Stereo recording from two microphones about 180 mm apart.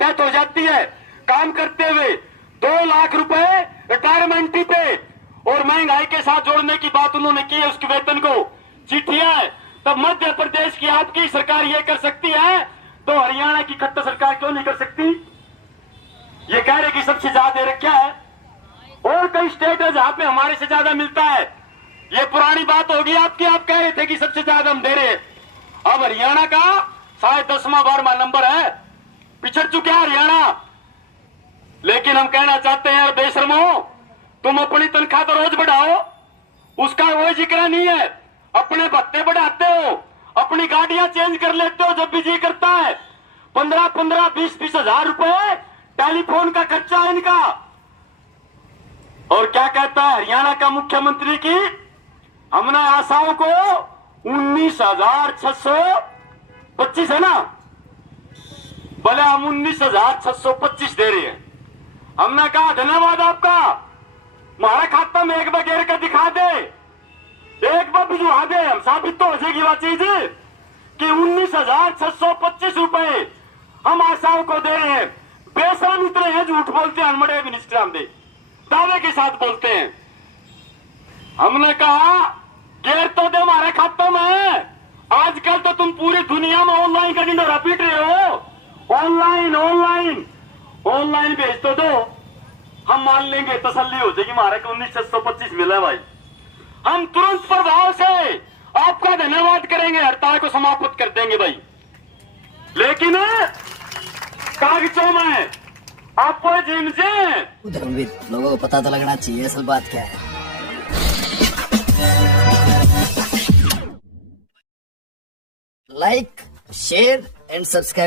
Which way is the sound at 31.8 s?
55° right (ahead or behind).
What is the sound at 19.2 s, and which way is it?
Speech, 20° right (ahead or behind).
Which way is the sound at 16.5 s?
30° left (ahead or behind).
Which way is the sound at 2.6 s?
65° right (ahead or behind).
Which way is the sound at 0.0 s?
65° right (ahead or behind).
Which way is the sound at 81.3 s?
50° right (ahead or behind).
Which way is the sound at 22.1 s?
55° right (ahead or behind).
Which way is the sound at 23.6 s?
65° right (ahead or behind).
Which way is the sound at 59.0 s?
45° right (ahead or behind).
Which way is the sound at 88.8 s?
20° right (ahead or behind).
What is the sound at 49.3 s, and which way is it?
A man's voice, 45° right (ahead or behind).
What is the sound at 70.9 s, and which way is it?
A man's voice, 45° right (ahead or behind).